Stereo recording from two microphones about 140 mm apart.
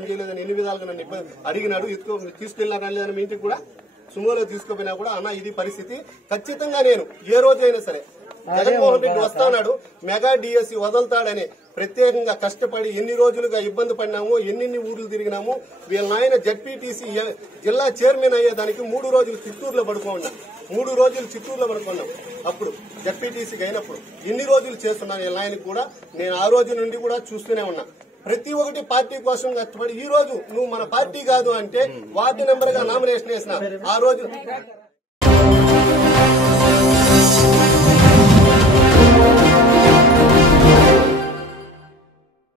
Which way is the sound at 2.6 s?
50° left (ahead or behind).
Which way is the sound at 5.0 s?
55° left (ahead or behind).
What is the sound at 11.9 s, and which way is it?
A man's voice, 50° left (ahead or behind).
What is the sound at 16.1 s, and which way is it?
A man's voice, 50° left (ahead or behind).